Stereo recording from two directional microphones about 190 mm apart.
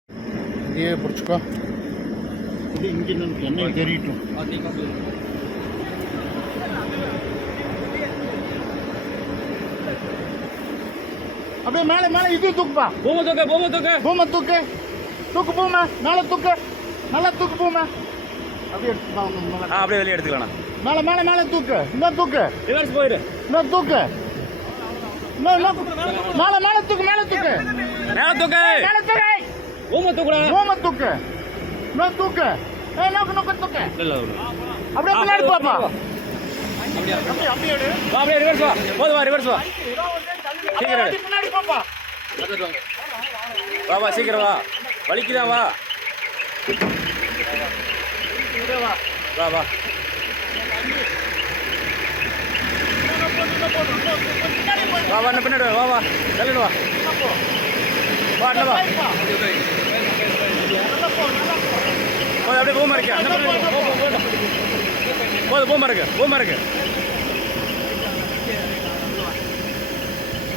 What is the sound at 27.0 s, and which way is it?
Chatter, 50° right (ahead or behind).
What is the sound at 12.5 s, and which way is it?
Speech, 15° right (ahead or behind).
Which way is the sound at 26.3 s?
25° right (ahead or behind).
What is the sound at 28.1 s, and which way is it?
A man's voice, 25° right (ahead or behind).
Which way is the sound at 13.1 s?
30° right (ahead or behind).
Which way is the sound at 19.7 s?
15° right (ahead or behind).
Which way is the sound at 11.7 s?
35° right (ahead or behind).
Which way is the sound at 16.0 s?
30° right (ahead or behind).